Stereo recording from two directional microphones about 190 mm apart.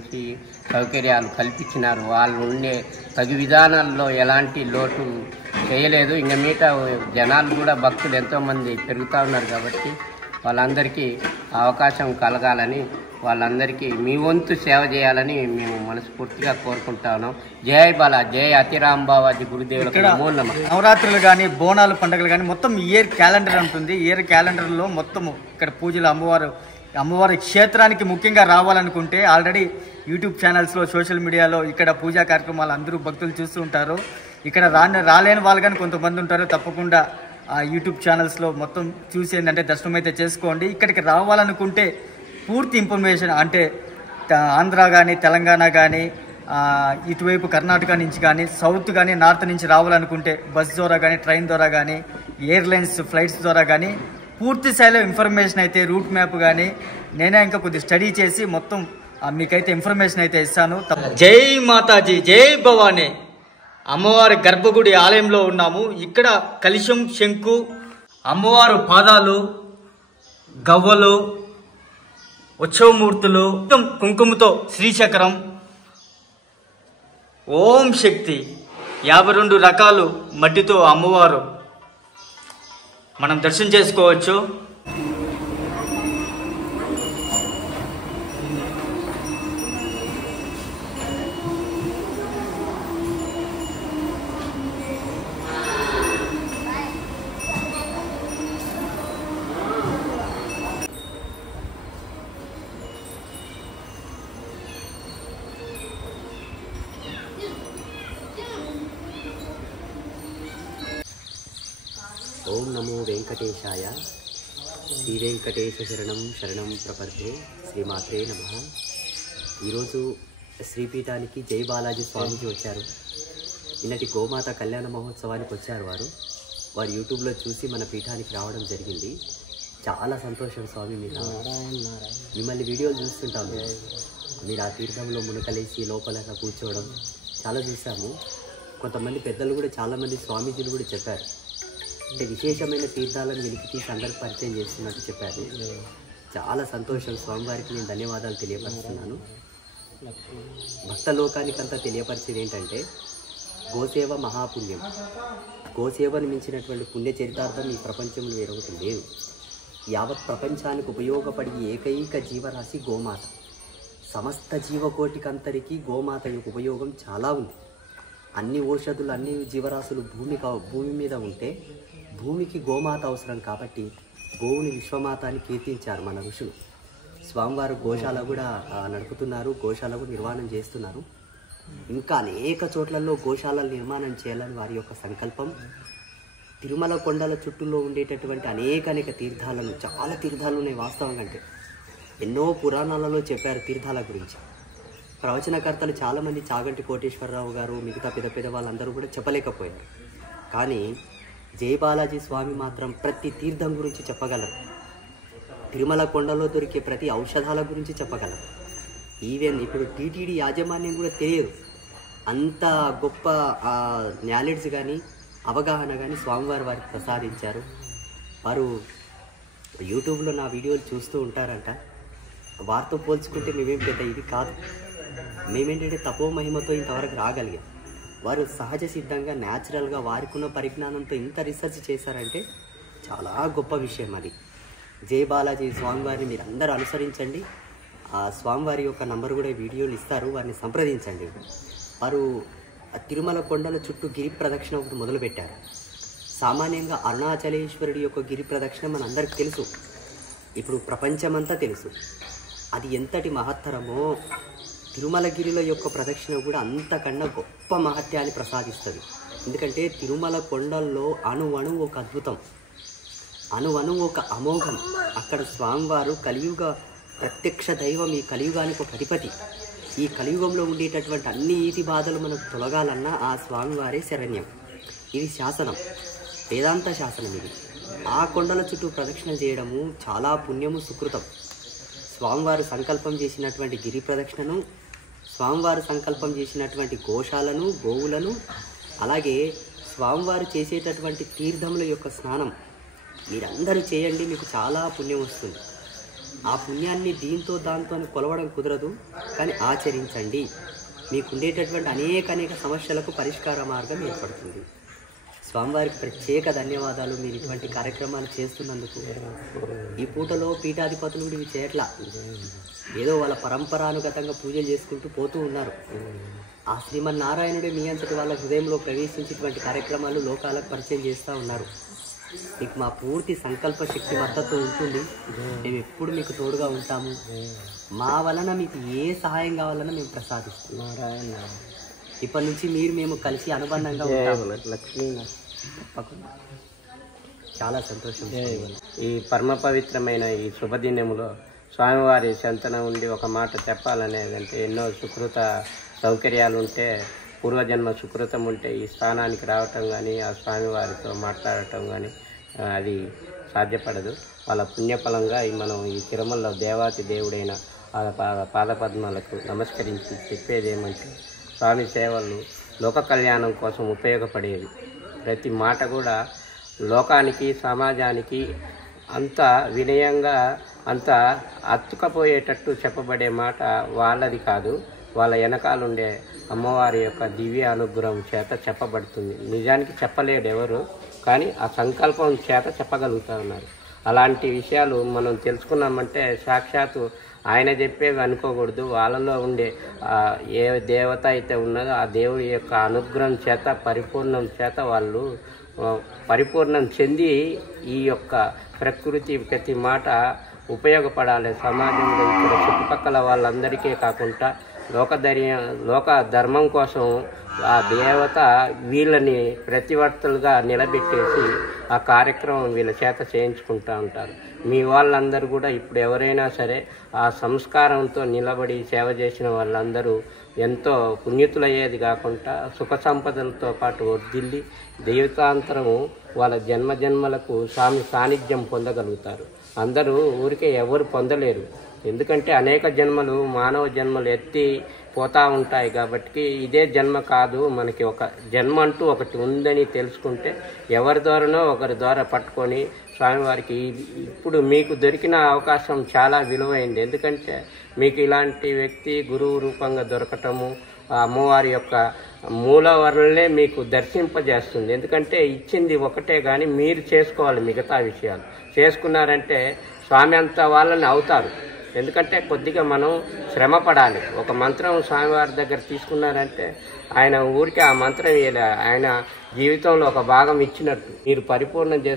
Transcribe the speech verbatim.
సౌకర్యాలు కల్పించినారు. వాళ్ళు ఉండే తగు విధానాల్లో ఎలాంటి లోటు చేయలేదు. ఇంకా మిగతా జనాలు కూడా భక్తులు ఎంతోమంది పెరుగుతూ ఉన్నారు కాబట్టి వాళ్ళందరికీ అవకాశం కలగాలని, వాళ్ళందరికీ మీ వంతు సేవ చేయాలని మేము మనస్ఫూర్తిగా కోరుకుంటాను. జై బాల జై అతిరాంబావాజీ గురుదేవులకు నమో నమః. నవరాత్రులు కానీ బోనాలు పండుగలు కానీ మొత్తం ఇయర్ క్యాలెండర్ ఉంటుంది. ఇయర్ క్యాలెండర్లో మొత్తం ఇక్కడ పూజలు అమ్మవారు అమ్మవారి క్షేత్రానికి ముఖ్యంగా రావాలనుకుంటే ఆల్రెడీ యూట్యూబ్ ఛానల్స్లో సోషల్ మీడియాలో ఇక్కడ పూజా కార్యక్రమాలు అందరూ భక్తులు చూస్తూ ఉంటారు. ఇక్కడ రాని రాలేని వాళ్ళు కానీ కొంతమంది ఉంటారు. తప్పకుండా ఆ యూట్యూబ్ ఛానల్స్లో మొత్తం చూసి ఏంటంటే దర్శనం అయితే చేసుకోండి. ఇక్కడికి రావాలనుకుంటే పూర్తి ఇన్ఫర్మేషన్ అంటే ఆంధ్ర కానీ తెలంగాణ కానీ ఇటువైపు కర్ణాటక నుంచి కానీ సౌత్ కానీ నార్త్ నుంచి రావాలనుకుంటే బస్ ద్వారా కానీ ట్రైన్ ద్వారా కానీ ఎయిర్లైన్స్ ఫ్లైట్స్ ద్వారా కానీ పూర్తి స్థాయిలో ఇన్ఫర్మేషన్ అయితే రూట్ మ్యాప్ కానీ నేనే ఇంకా కొద్ది స్టడీ చేసి మొత్తం మీకైతే ఇన్ఫర్మేషన్ అయితే ఇస్తాను. జై మాతాజీ జై భవానీ. అమ్మవారి గర్భగుడి ఆలయంలో ఉన్నాము. ఇక్కడ కలశం శంకు అమ్మవారు పాదాలు గవ్వలు ఉత్సవమూర్తులు కుంకుమతో శ్రీచక్రం ఓం శక్తి యాభై రెండు రకాలు మట్టితో అమ్మవారు మనం దర్శనం చేసుకోవచ్చు. ఓం నమో వెంకటేశాయ. శ్రీ వెంకటేశ శరణం శరణం ప్రపర్దే. శ్రీమాత్రే నమః. ఈరోజు శ్రీపీఠానికి జై బాలాజీ స్వామిజీ వచ్చారు. నిన్నటి గోమాత కళ్యాణ మహోత్సవానికి వచ్చారు వారు. వారు యూట్యూబ్లో చూసి మన పీఠానికి రావడం జరిగింది. చాలా సంతోషం స్వామి. మీరు మిమ్మల్ని వీడియోలు చూస్తుంటాము. మీరు ఆ తీర్థంలో మునకలేసి లోపల కూర్చోవడం చాలా చూసాము. కొంతమంది పెద్దలు కూడా చాలామంది స్వామీజీలు కూడా చెప్పారు. అంటే విశేషమైన తీర్థాలను వెలికి తీసి అందరికి పరిచయం చేస్తున్నట్టు చెప్పారు. చాలా సంతోషం. స్వామివారికి నేను ధన్యవాదాలు తెలియపరుస్తున్నాను. భక్త లోకానికంతా తెలియపరిచేది ఏంటంటే గోసేవ మహాపుణ్యం. గోసేవను మించినటువంటి పుణ్య చరితార్థం ఈ ప్రపంచంలో వేరొకటి లేదు. యావత్ ప్రపంచానికి ఉపయోగపడే ఏకైక జీవరాశి గోమాత. సమస్త జీవకోటికంతరికి గోమాత యొక్క ఉపయోగం చాలా ఉంది. అన్ని ఔషధులు అన్ని జీవరాశులు భూమి భూమి మీద ఉంటే భూమికి గోమాత అవసరం కాబట్టి గోవుని విశ్వమాత అని కీర్తించారు మన ఋషులు. స్వామివారు గోశాల కూడా నడుపుతున్నారు. గోశాల కూడా నిర్మాణం చేస్తున్నారు. ఇంకా అనేక చోట్లలో గోశాలలు నిర్మాణం చేయాలని వారి యొక్క సంకల్పం. తిరుమల కొండల చుట్టూలో ఉండేటటువంటి అనేక అనేక తీర్థాలను చాలా తీర్థాలు ఉన్నాయి. వాస్తవంగా అంటే ఎన్నో పురాణాలలో చెప్పారు తీర్థాల గురించి. ప్రవచనకర్తలు చాలామంది చాగంటి కోటేశ్వరరావు గారు మిగతా పెద్ద పెద్ద వాళ్ళందరూ కూడా చెప్పలేకపోయారు. కానీ జై బాలాజీ స్వామి మాత్రం ప్రతి తీర్థం గురించి చెప్పగలరు. తిరుమల కొండలో దొరికే ప్రతి ఔషధాల గురించి చెప్పగలరు. ఈవెన్ ఇప్పుడు టీటీడీ యాజమాన్యం కూడా తెలియదు. అంత గొప్ప నాలెడ్జ్ కానీ అవగాహన కానీ స్వామివారు వారికి ప్రసాదించారు. వారు యూట్యూబ్లో నా వీడియోలు చూస్తూ ఉంటారంట. వారితో పోల్చుకుంటే మేమేం పెద్ద ఇది కాదు. మేమేంటంటే తపో మహిమతో ఇంతవరకు రాగలిగాం. వారు సహజ సిద్ధంగా న్యాచురల్గా వారికున్న పరిజ్ఞానంతో ఇంత రీసెర్చ్ చేశారంటే చాలా గొప్ప విషయం అది. జై బాలాజీ స్వామివారిని మీరు అందరూ అనుసరించండి. ఆ స్వామివారి యొక్క నంబర్ కూడా వీడియోలు ఇస్తారు, వారిని సంప్రదించండి. వారు తిరుమల కొండల చుట్టూ గిరి ప్రదక్షిణ ఒకటి మొదలుపెట్టారు. సామాన్యంగా అరుణాచలేశ్వరుడి యొక్క గిరి ప్రదక్షిణ మనందరికీ తెలుసు, ఇప్పుడు ప్రపంచమంతా తెలుసు. అది ఎంతటి మహత్తరమో తిరుమలగిరిల యొక్క ప్రదక్షిణ కూడా అంతకన్నా గొప్ప మహత్యాన్ని ప్రసాదిస్తుంది. ఎందుకంటే తిరుమల కొండల్లో అణు అణువు ఒక అద్భుతం, అణు అణువు ఒక అమోఘం. అక్కడ స్వామివారు కలియుగ ప్రత్యక్ష దైవం, ఈ కలియుగానికి ఒక అధిపతి. ఈ కలియుగంలో ఉండేటటువంటి అన్ని ఈతి బాధలు మనకు తొలగాలన్నా ఆ స్వామివారే శరణ్యం. ఇది శాసనం, వేదాంత శాసనం. ఇది ఆ కొండల చుట్టూ ప్రదక్షిణ చేయడము చాలా పుణ్యము, సుకృతం. స్వామివారు సంకల్పం చేసినటువంటి గిరి ప్రదక్షిణను, స్వామివారు సంకల్పం చేసినటువంటి గోశాలను, గోవులను, అలాగే స్వామివారు చేసేటటువంటి తీర్థముల యొక్క స్నానం మీరందరూ చేయండి, మీకు చాలా పుణ్యం వస్తుంది. ఆ పుణ్యాన్ని దీంతో దాంతో కొలవడం కుదరదు, కానీ ఆచరించండి. మీకు ఉండేటటువంటి అనేక అనేక సమస్యలకు పరిష్కార మార్గం ఏర్పడుతుంది. స్వామివారికి ప్రత్యేక ధన్యవాదాలు మీరు ఇటువంటి కార్యక్రమాలు చేస్తున్నందుకు. ఈ పూటలో పీఠాధిపతులు ఇవి చేయట్లా, ఏదో వాళ్ళ పరంపరానుగతంగా పూజలు చేసుకుంటూ పోతూ ఉన్నారు. ఆ శ్రీమన్నారాయణుడే మీ అంతటి వాళ్ళ హృదయంలో ప్రవేశించేటువంటి కార్యక్రమాలు లోకాలకు పరిచయం చేస్తూ ఉన్నారు. మీకు మా పూర్తి సంకల్ప శక్తి మద్దతు ఉంటుంది. మేము ఎప్పుడు మీకు తోడుగా ఉంటాము. మా వలన మీకు ఏ సహాయం కావాలన్నా మేము ప్రసాదిస్తాం. ఇప్పటి నుంచి మీరు మేము కలిసి అనుబంధంగా ఉంటాము. లక్ష్మీ తప్పకుండా చాలా సంతోషం. ఈ పరమ పవిత్రమైన ఈ శుభదినములో స్వామివారి చెంతన ఉండి ఒక మాట చెప్పాలనేదంటే, ఎన్నో సుకృత సౌకర్యాలు ఉంటే, పూర్వజన్మ సుకృతం ఉంటే ఈ స్థానానికి రావటం కానీ ఆ స్వామివారితో మాట్లాడటం కానీ అది సాధ్యపడదు. వాళ్ళ పుణ్యఫలంగా మనం ఈ తిరుమలలో దేవాతి దేవుడైన పాద పాదపద్మాలకు నమస్కరించి చెప్పేదేమంటే, స్వామి సేవలు లోక కళ్యాణం కోసం ఉపయోగపడేది. ప్రతి మాట కూడా లోకానికి, సమాజానికి అంత వినయంగా, అంత అత్తుకపోయేటట్టు చెప్పబడే మాట వాళ్ళది కాదు, వాళ్ళ వెనకాలండే అమ్మవారి యొక్క దివ్య అనుగ్రహం చేత చెప్పబడుతుంది. నిజానికి చెప్పలేడు ఎవరు, కానీ ఆ సంకల్పం చేత చెప్పగలుగుతూ ఉన్నారు. అలాంటి విషయాలు మనం తెలుసుకున్నామంటే సాక్షాత్తు ఆయన చెప్పేవి అనుకోకూడదు. వాళ్ళలో ఉండే ఏ దేవత అయితే ఉన్నదో ఆ దేవుడి యొక్క అనుగ్రహం చేత, పరిపూర్ణం చేత వాళ్ళు పరిపూర్ణం చెంది ఈ యొక్క ప్రకృతి ప్రతి మాట ఉపయోగపడాలి సమాజంలో. ఇక్కడ చుట్టుపక్కల వాళ్ళందరికీ కాకుండా లోకధర్య లోక ధర్మం కోసం ఆ దేవత వీళ్ళని ప్రతివర్తులుగా నిలబెట్టేసి ఆ కార్యక్రమం వీళ్ళ చేత చేయించుకుంటూ ఉంటారు. మీ వాళ్ళందరూ కూడా ఇప్పుడు ఎవరైనా సరే ఆ సంస్కారంతో నిలబడి సేవ చేసిన వాళ్ళందరూ ఎంతో పుణ్యతులయ్యేది కాకుండా సుఖ సంపదలతో పాటు వర్ధిల్లి జీవితాంతరము వాళ్ళ జన్మ జన్మలకు స్వామి సాన్నిధ్యం పొందగలుగుతారు. అందరూ ఊరికే ఎవరు పొందలేరు, ఎందుకంటే అనేక జన్మలు మానవ జన్మలు ఎత్తి పోతూ ఉంటాయి. కాబట్టి ఇదే జన్మ కాదు, మనకి ఒక జన్మ అంటూ ఒకటి ఉందని తెలుసుకుంటే ఎవరి ద్వారానో ఒకరి ద్వారా పట్టుకొని స్వామివారికి ఇప్పుడు మీకు దొరికిన అవకాశం చాలా విలువైంది. ఎందుకంటే మీకు ఇలాంటి వ్యక్తి గురువు రూపంగా దొరకటము అమ్మవారి యొక్క మూలవరలే మీకు దర్శింపజేస్తుంది. ఎందుకంటే ఇచ్చింది ఒకటే, కానీ మీరు చేసుకోవాలి మిగతా విషయాలు. చేసుకున్నారంటే స్వామి అంత వాళ్ళని అవుతారు. ఎందుకంటే కొద్దిగా మనం శ్రమ పడాలి. ఒక మంత్రం స్వామివారి దగ్గర తీసుకున్నారంటే ఆయన ఊరికి ఆ మంత్రం వేయాలి, ఆయన జీవితంలో ఒక భాగం ఇచ్చినట్టు. మీరు పరిపూర్ణం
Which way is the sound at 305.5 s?
35° right (ahead or behind).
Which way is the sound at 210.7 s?
40° right (ahead or behind).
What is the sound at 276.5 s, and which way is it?
Speech, 40° right (ahead or behind).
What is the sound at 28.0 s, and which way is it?
Speech, centre (ahead or behind).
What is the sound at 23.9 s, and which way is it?
Speech, centre (ahead or behind).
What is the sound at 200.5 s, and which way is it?
Speech, 45° right (ahead or behind).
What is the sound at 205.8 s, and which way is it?
Speech, 40° right (ahead or behind).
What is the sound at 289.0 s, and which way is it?
Speech, 40° right (ahead or behind).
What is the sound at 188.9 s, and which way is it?
Speech, 40° right (ahead or behind).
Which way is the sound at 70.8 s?
5° left (ahead or behind).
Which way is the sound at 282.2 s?
35° right (ahead or behind).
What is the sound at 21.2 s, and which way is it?
A man's voice, 5° left (ahead or behind).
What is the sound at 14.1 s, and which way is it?
Speech, 15° right (ahead or behind).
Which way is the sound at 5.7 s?
25° right (ahead or behind).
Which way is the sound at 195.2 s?
40° right (ahead or behind).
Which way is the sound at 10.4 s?
25° right (ahead or behind).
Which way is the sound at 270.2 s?
40° right (ahead or behind).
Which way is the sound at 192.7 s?
40° right (ahead or behind).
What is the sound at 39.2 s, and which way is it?
Speech, centre (ahead or behind).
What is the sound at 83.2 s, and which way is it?
A man's voice, centre (ahead or behind).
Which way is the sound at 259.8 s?
35° right (ahead or behind).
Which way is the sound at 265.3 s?
40° right (ahead or behind).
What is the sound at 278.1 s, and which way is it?
Speech, 40° right (ahead or behind).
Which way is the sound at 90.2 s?
Centre (ahead or behind).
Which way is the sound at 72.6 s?
10° left (ahead or behind).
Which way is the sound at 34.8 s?
Centre (ahead or behind).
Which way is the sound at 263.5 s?
35° right (ahead or behind).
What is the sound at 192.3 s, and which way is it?
Speech, 25° right (ahead or behind).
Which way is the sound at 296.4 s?
40° right (ahead or behind).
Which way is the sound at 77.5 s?
Centre (ahead or behind).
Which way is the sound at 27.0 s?
25° left (ahead or behind).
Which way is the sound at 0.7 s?
25° right (ahead or behind).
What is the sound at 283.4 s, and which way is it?
Speech, 35° right (ahead or behind).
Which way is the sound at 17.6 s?
20° right (ahead or behind).